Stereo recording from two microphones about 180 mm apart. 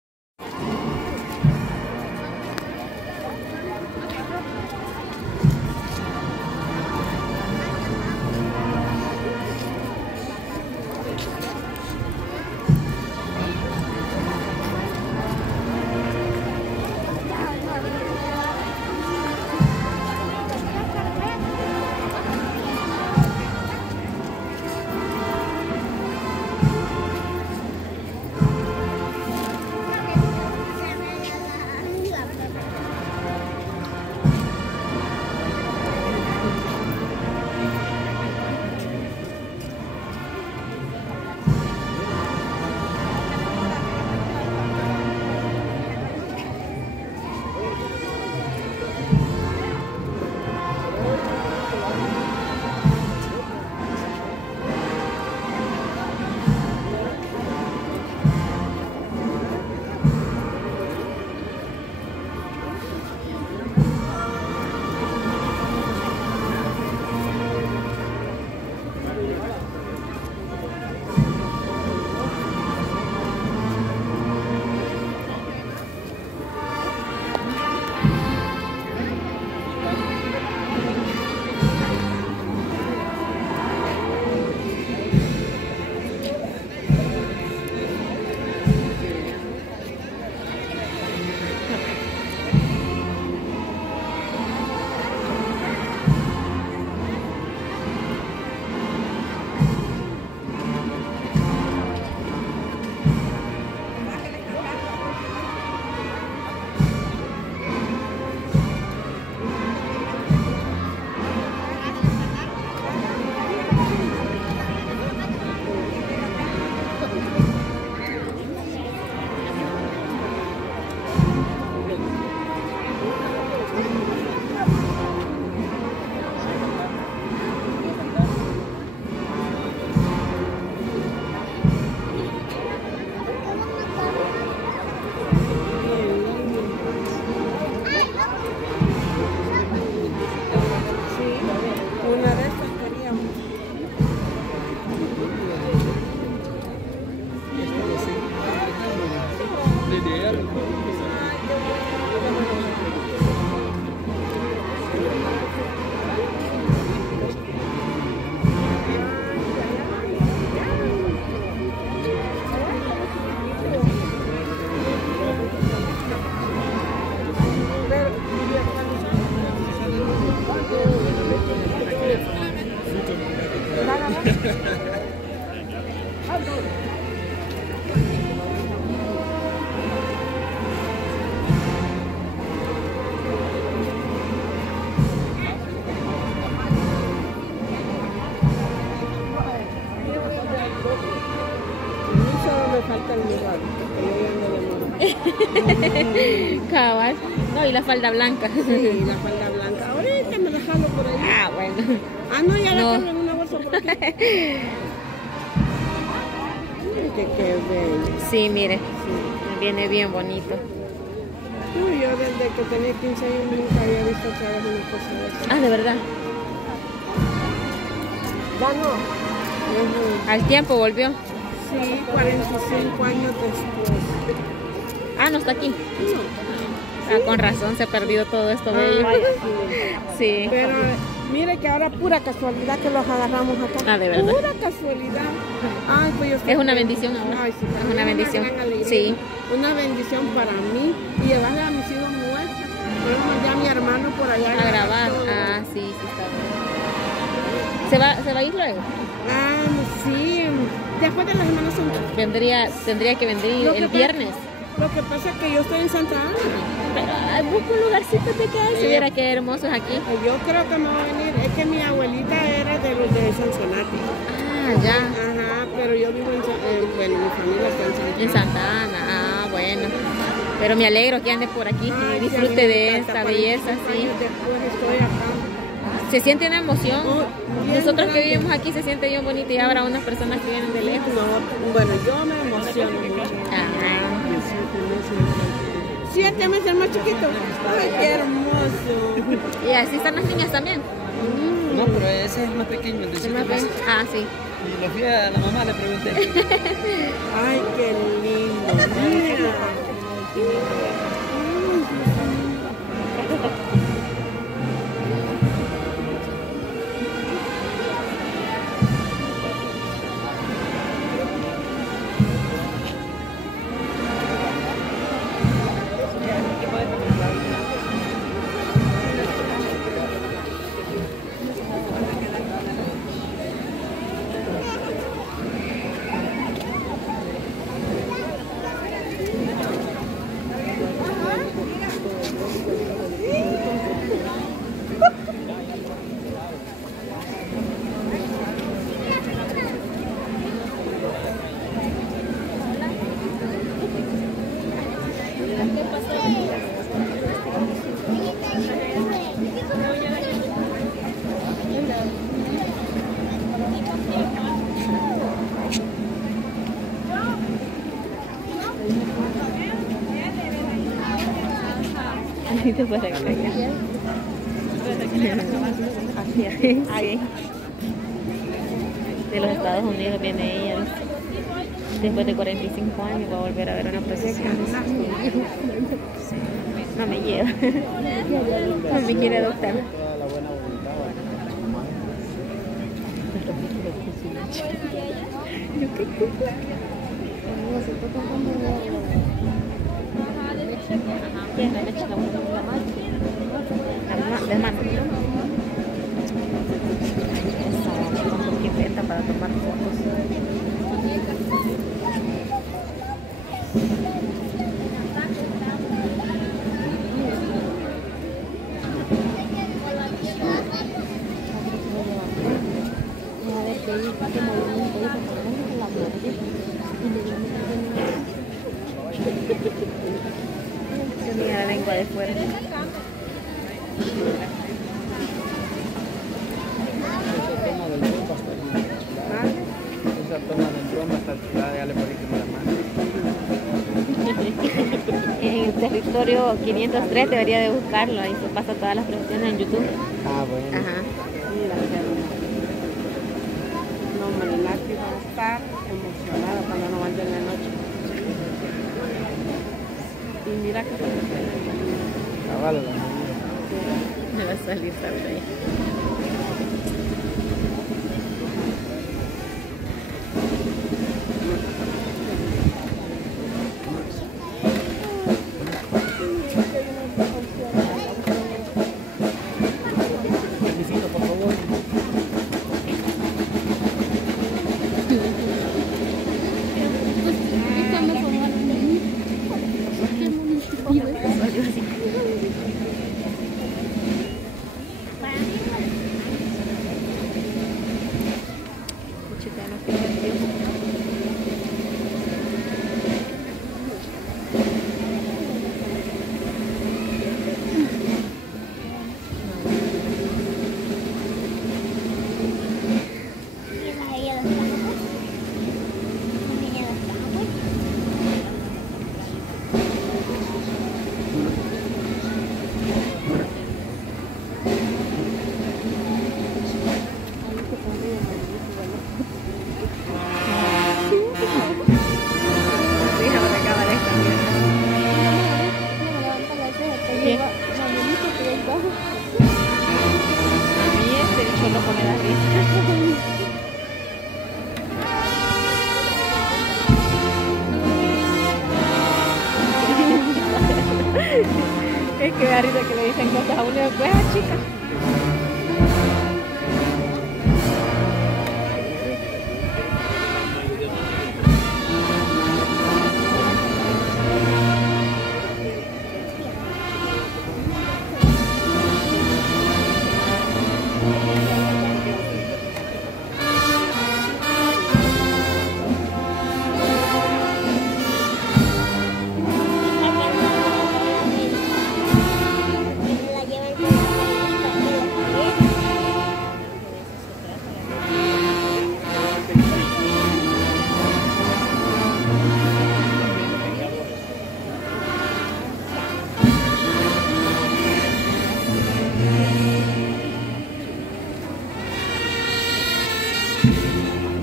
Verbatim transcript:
Falta el lugar, cabal. No, y la falda blanca. Sí, la falda blanca. Ahorita me dejaron por ahí. Ah, bueno. Ah, no, ya la no. tengo en una bolsa por aquí. Qué, qué bello. Sí, mire. Sí. Viene bien bonito. No, yo desde que tenía quince años nunca había visto otra vez una cosa de eso. Ah, ¿de verdad? Ya no. Uh-huh. ¿Al tiempo volvió? Sí, cuarenta y cinco años después. Ah, ¿no está aquí? No. Ah, con razón, se ha perdido todo esto de ellos. Sí. Sí. Pero mire que ahora pura casualidad que los agarramos acá. Ah, de verdad. Pura casualidad. Ay, pues yo es una bendición ahora. Ay, sí, es una bendición. Una sí. Una bendición para mí y llevarle a mis hijos muestras. Podemos ya a mi hermano por allá a grabar. Todo. Ah, sí, sí está bien. ¿Se va, ¿Se va a ir luego? Ah, sí. Después de la Semana Santa. Vendría, tendría que venir el viernes. Lo que pasa es que yo estoy en Santa Ana. Pero busco un lugarcito de quedarse. Eh, Mira qué hermoso es aquí. Yo creo que me va a venir. Es que mi abuelita era de los de Cincinnati. Ah, ya. Ajá, pero yo vivo en, eh, bueno, mi familia está en Santa Ana. En Santa Ana, ah, bueno. Pero me alegro que ande por aquí Ay, y disfrute de esta belleza, sí. Después estoy acá. Se siente una emoción. Oh, Nosotros grande. que vivimos aquí se siente bien bonito y ahora unas personas que vienen de lejos. No, bueno, yo me emociono mucho. Ajá. Siete meses más chiquito. Ay, qué hermoso. Y así están las niñas también. Mm. No, pero ese es más pequeño, de siete meses. Ah, sí. Y lo fui a la mamá, le pregunté. Ay, qué lindo. Mira. Itu para acá. Así es. Sí. De los Estados Unidos viene ella. Después de cuarenta y cinco años va a volver a ver una procesión. No me lleva. No me quiere adoptar. De mano. Esa con poquita para tomar fotos. A ver qué qué movimiento hizo con la muerte y le dio tenía la lengua de fuera. Esa toma del trombo hasta ya le poníamos la mano. En el territorio quinientos tres debería de buscarlo, ahí se pasa todas las procesiones en YouTube. Ah, bueno. Ajá. No, Marinati va a estar emocionada cuando nos vaya en la noche. Y mira que se cabal, me va a salir tarde ahí. Permisito, por favor. Es que da risa que le dicen cosas a uno y después a chica.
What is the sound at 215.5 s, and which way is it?
Speech, 90° left.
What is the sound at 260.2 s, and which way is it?
Speech, 70° left (ahead or behind).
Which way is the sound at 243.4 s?
75° left (ahead or behind).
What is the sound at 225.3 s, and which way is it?
Speech, 30° left (ahead or behind).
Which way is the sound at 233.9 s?
35° left (ahead or behind).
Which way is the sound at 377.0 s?
10° left (ahead or behind).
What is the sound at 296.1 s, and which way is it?
Speech, 25° left (ahead or behind).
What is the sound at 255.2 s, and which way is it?
Speech, 65° left (ahead or behind).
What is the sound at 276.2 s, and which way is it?
A woman's voice, 25° left (ahead or behind).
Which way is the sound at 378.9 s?
15° left (ahead or behind).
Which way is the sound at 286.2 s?
80° left.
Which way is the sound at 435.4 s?
5° left (ahead or behind).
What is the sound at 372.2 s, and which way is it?
Speech, 5° left (ahead or behind).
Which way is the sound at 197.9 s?
25° left (ahead or behind).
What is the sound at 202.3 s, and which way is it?
A man's voice, 80° left.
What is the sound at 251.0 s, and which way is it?
Speech, 70° left (ahead or behind).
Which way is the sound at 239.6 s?
80° left.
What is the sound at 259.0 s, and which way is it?
A woman's voice, 30° left (ahead or behind).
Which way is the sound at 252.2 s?
30° left (ahead or behind).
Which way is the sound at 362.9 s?
5° left (ahead or behind).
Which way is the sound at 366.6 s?
15° left (ahead or behind).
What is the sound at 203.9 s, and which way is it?
A woman's voice, 15° left (ahead or behind).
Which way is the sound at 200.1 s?
75° left (ahead or behind).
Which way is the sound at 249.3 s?
70° left (ahead or behind).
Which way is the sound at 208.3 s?
15° left (ahead or behind).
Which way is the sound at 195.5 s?
90° left.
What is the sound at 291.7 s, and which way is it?
Speech, 60° left (ahead or behind).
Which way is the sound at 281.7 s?
70° left (ahead or behind).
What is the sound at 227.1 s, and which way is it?
Speech, 20° left (ahead or behind).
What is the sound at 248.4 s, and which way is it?
Speech, 90° left.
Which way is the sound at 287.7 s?
60° left (ahead or behind).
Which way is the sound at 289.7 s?
20° left (ahead or behind).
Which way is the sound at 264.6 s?
20° left (ahead or behind).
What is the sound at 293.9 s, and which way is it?
Speech, 20° left (ahead or behind).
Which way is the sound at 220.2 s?
20° left (ahead or behind).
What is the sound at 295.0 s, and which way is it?
Speech, 60° left (ahead or behind).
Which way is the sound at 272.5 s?
25° left (ahead or behind).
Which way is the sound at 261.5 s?
70° left (ahead or behind).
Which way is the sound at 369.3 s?
10° left (ahead or behind).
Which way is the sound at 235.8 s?
70° left (ahead or behind).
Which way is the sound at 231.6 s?
40° left (ahead or behind).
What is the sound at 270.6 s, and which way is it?
A woman's voice, 20° left (ahead or behind).